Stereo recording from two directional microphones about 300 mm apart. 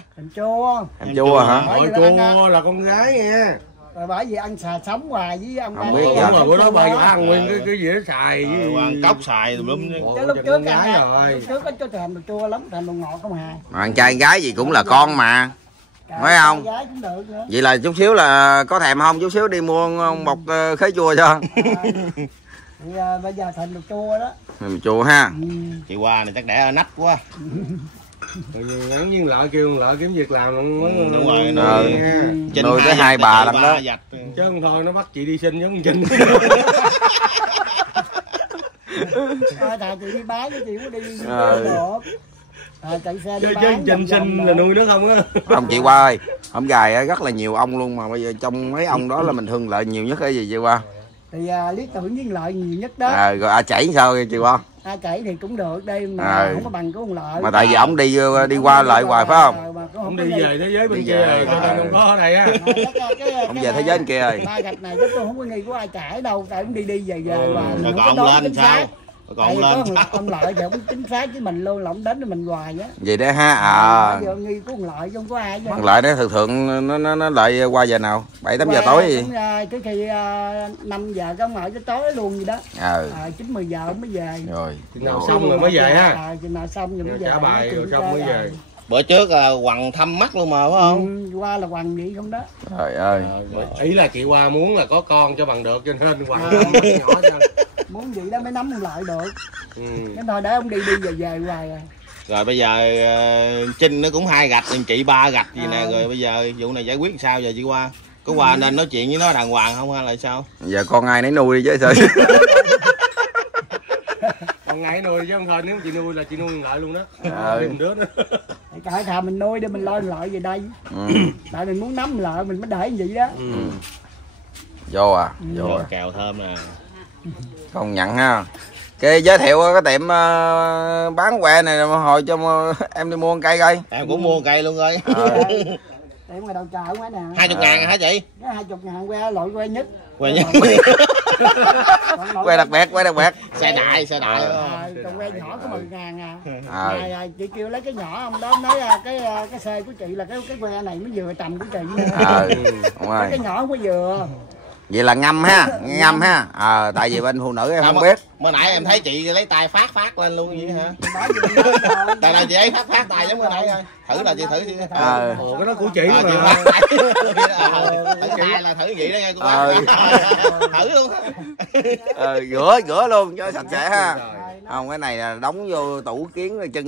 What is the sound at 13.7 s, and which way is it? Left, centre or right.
Speech, centre.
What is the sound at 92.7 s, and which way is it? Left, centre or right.
Speech, centre.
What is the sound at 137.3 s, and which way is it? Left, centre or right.
Speech, centre.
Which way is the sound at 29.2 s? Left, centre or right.
Right.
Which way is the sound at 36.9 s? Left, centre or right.
Right.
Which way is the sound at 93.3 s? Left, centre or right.
Right.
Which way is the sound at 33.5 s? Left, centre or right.
Right.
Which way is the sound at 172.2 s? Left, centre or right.
Centre.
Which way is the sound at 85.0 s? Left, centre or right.
Right.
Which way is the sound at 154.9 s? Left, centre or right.
Centre.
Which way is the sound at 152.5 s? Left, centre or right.
Right.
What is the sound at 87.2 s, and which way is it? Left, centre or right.
Speech, right.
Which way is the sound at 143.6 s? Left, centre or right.
Centre.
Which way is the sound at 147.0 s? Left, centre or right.
Centre.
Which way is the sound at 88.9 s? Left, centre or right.
Right.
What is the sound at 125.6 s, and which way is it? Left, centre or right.
Speech, centre.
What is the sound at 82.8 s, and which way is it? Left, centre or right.
Speech, centre.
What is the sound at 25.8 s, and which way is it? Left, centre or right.
Speech, right.